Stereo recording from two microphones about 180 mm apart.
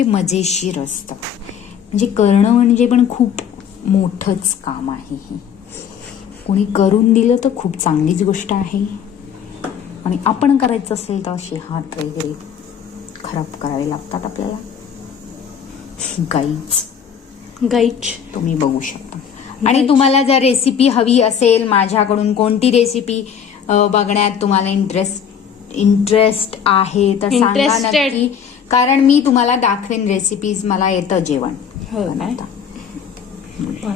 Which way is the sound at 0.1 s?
40° left (ahead or behind).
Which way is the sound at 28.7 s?
40° left (ahead or behind).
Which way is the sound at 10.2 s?
35° left (ahead or behind).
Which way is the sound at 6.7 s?
40° left (ahead or behind).